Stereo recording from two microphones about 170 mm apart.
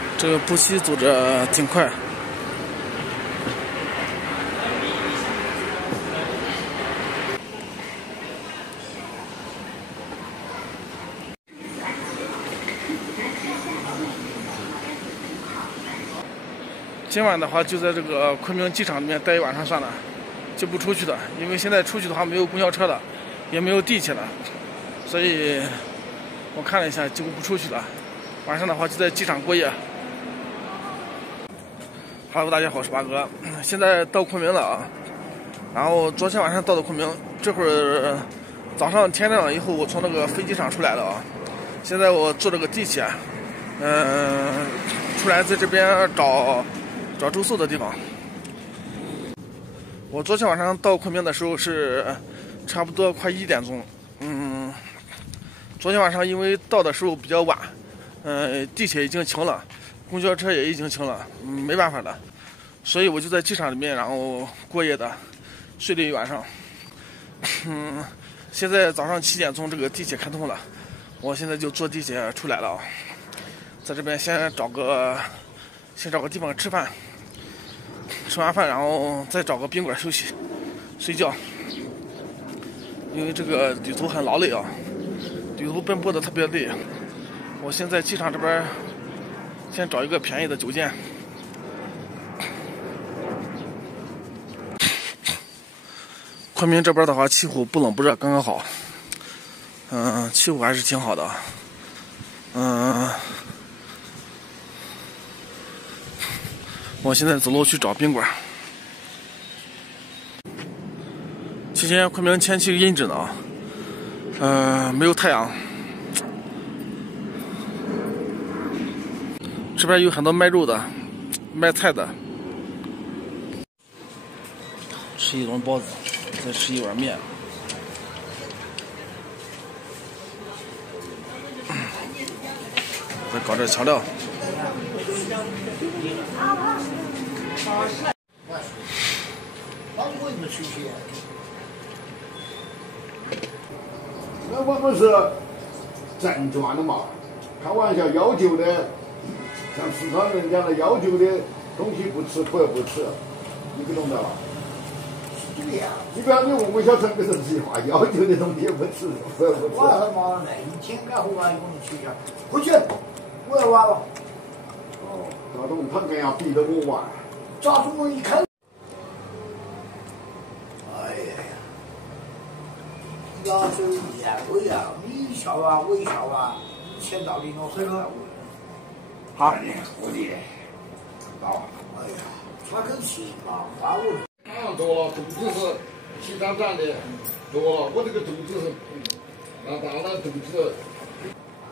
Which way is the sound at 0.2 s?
10° right (ahead or behind).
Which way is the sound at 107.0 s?
10° right (ahead or behind).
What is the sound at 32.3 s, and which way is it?
Speech, 10° right (ahead or behind).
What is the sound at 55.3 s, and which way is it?
Speech, 15° right (ahead or behind).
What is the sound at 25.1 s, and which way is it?
Speech, 15° right (ahead or behind).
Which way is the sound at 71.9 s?
15° right (ahead or behind).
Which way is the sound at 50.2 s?
15° right (ahead or behind).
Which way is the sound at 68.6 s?
10° right (ahead or behind).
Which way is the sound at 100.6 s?
15° right (ahead or behind).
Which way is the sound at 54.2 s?
5° right (ahead or behind).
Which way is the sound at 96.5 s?
20° right (ahead or behind).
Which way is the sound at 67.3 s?
10° right (ahead or behind).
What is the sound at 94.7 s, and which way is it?
Dog, 25° right (ahead or behind).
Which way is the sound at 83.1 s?
15° right (ahead or behind).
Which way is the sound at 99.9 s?
5° left (ahead or behind).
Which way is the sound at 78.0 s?
20° right (ahead or behind).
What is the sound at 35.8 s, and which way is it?
Speech, 15° right (ahead or behind).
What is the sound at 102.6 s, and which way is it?
Speech, 5° left (ahead or behind).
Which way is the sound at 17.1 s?
10° right (ahead or behind).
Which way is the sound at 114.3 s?
5° right (ahead or behind).